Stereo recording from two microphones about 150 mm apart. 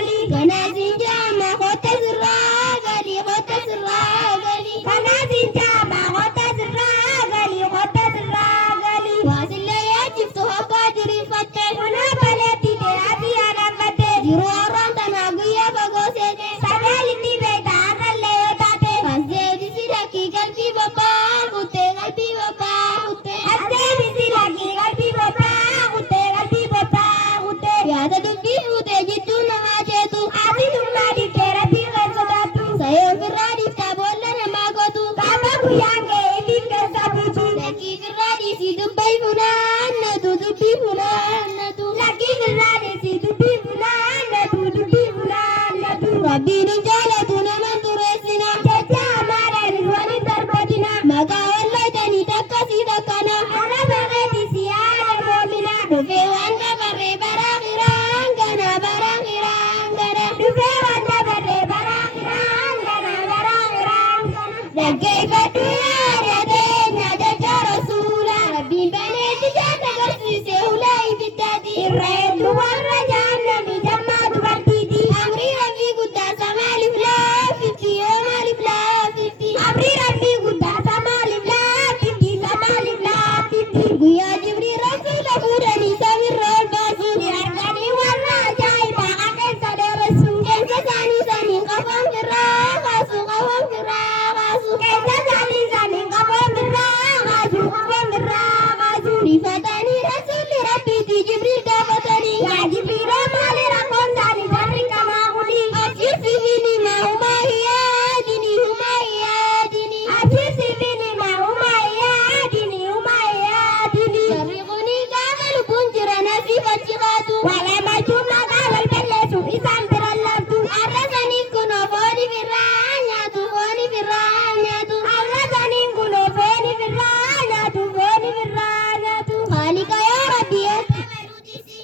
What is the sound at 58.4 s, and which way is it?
Child singing, 40° left (ahead or behind).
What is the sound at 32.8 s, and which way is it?
Child singing, 40° left (ahead or behind).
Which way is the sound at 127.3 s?
35° left (ahead or behind).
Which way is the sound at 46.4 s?
45° left (ahead or behind).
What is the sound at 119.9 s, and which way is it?
Music, 15° left (ahead or behind).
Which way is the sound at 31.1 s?
40° left (ahead or behind).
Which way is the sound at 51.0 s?
45° left (ahead or behind).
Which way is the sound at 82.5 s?
40° left (ahead or behind).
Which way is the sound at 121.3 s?
40° left (ahead or behind).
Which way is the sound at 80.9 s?
40° left (ahead or behind).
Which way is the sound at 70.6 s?
45° left (ahead or behind).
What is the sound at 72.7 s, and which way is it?
Child singing, 20° left (ahead or behind).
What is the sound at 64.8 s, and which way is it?
Child singing, 40° left (ahead or behind).